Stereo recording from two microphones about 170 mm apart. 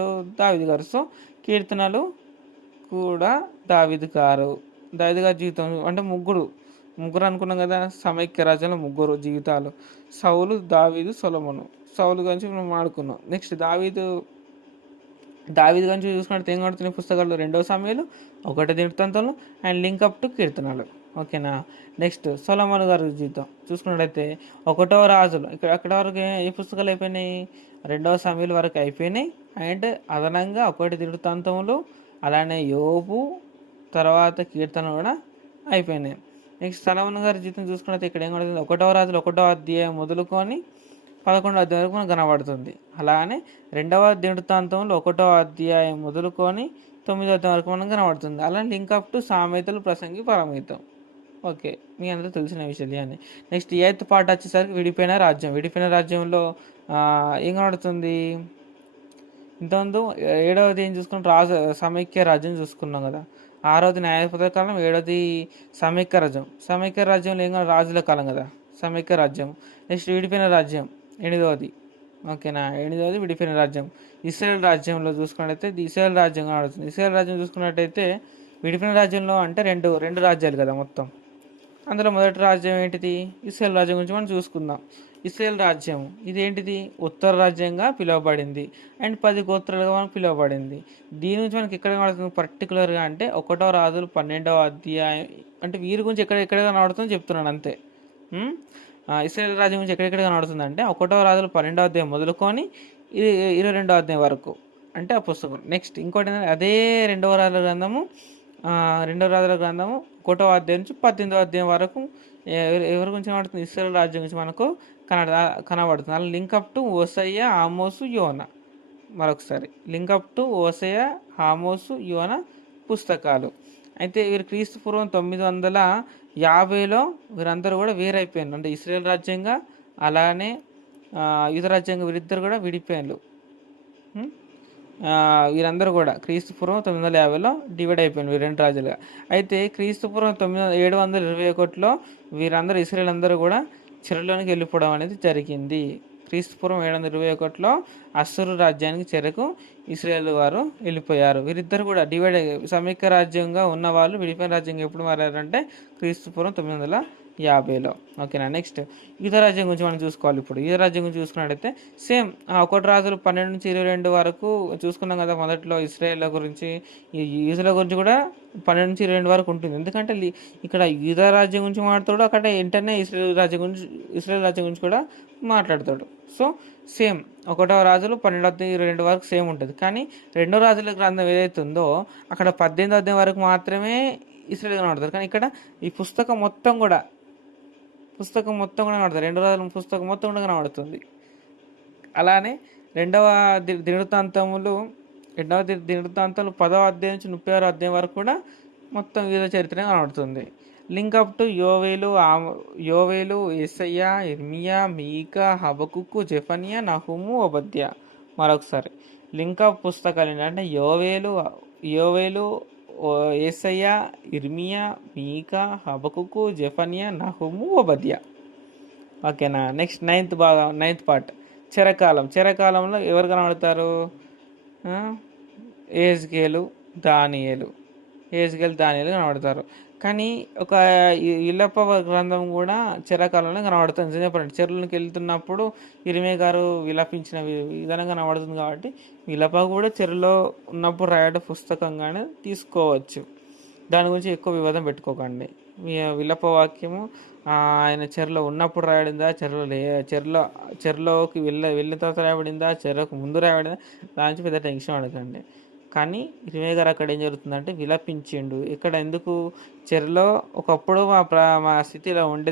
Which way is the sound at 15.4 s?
55° right (ahead or behind).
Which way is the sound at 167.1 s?
55° right (ahead or behind).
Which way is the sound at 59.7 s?
55° right (ahead or behind).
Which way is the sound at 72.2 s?
55° right (ahead or behind).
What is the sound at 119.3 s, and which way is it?
Speech, 60° right (ahead or behind).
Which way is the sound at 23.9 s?
55° right (ahead or behind).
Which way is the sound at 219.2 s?
50° right (ahead or behind).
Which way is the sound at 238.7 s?
50° right (ahead or behind).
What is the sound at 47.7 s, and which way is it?
Speech, 55° right (ahead or behind).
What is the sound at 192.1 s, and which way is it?
Speech, 55° right (ahead or behind).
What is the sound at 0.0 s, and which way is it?
Speech, 55° right (ahead or behind).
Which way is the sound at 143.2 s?
55° right (ahead or behind).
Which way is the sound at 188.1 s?
55° right (ahead or behind).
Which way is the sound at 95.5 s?
55° right (ahead or behind).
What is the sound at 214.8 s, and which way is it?
A man's voice, 50° right (ahead or behind).